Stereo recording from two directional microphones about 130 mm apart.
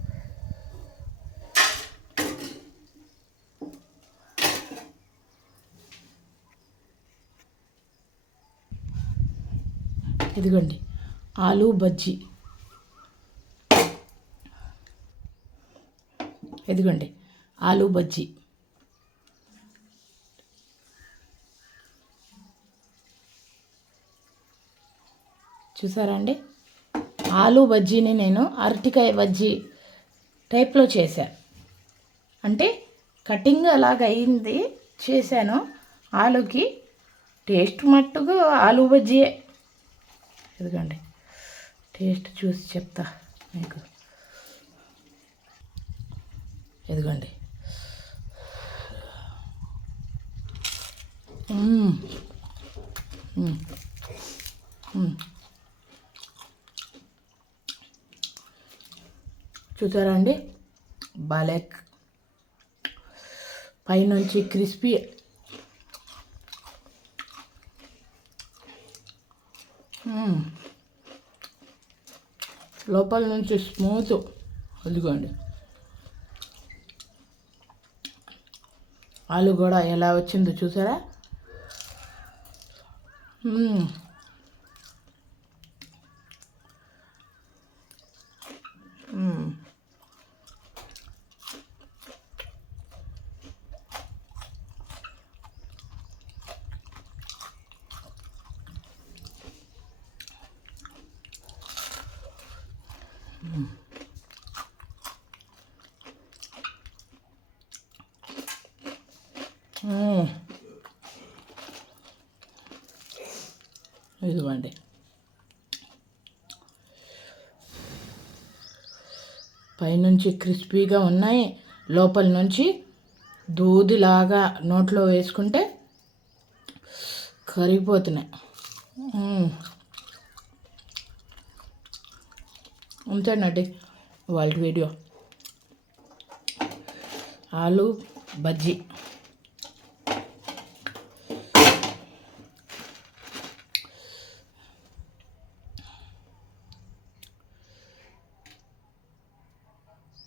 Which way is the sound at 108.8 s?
30° right (ahead or behind).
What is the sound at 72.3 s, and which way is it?
Speech, 35° right (ahead or behind).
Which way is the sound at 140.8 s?
55° right (ahead or behind).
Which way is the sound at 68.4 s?
25° right (ahead or behind).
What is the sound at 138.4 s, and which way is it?
Speech, 55° right (ahead or behind).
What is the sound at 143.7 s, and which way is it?
Finger snapping, 40° right (ahead or behind).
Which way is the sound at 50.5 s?
50° right (ahead or behind).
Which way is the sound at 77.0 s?
40° right (ahead or behind).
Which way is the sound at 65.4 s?
25° right (ahead or behind).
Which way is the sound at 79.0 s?
40° right (ahead or behind).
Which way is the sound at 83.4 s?
35° right (ahead or behind).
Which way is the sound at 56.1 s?
45° right (ahead or behind).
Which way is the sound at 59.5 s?
20° right (ahead or behind).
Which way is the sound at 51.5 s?
35° right (ahead or behind).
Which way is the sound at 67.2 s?
20° right (ahead or behind).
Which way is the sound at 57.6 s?
45° right (ahead or behind).